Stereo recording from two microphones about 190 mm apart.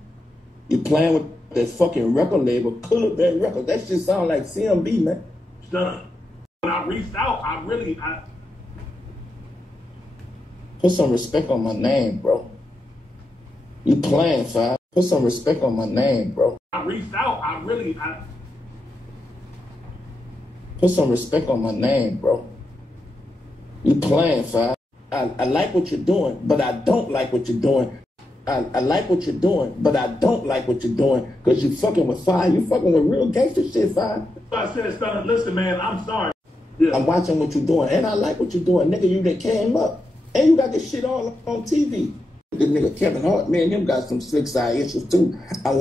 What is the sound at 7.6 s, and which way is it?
A man's voice, 25° left (ahead or behind).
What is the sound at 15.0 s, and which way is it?
A man's voice, 20° left (ahead or behind).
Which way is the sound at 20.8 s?
10° right (ahead or behind).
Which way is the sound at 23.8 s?
5° right (ahead or behind).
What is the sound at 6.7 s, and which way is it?
Speech, centre (ahead or behind).